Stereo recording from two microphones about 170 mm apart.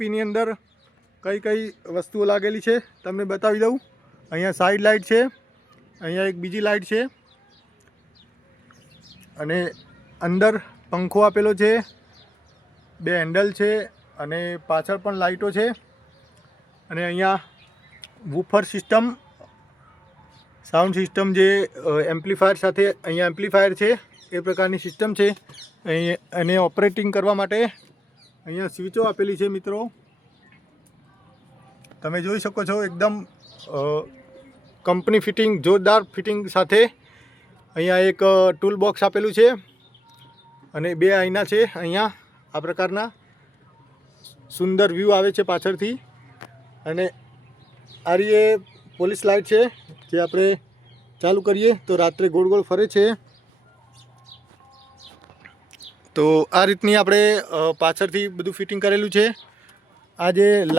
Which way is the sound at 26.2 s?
15° left (ahead or behind).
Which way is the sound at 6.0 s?
15° left (ahead or behind).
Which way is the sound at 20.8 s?
5° left (ahead or behind).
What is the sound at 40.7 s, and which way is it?
Speech, 15° left (ahead or behind).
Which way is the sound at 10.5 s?
5° left (ahead or behind).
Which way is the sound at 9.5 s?
15° left (ahead or behind).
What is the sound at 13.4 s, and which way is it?
Speech, 20° left (ahead or behind).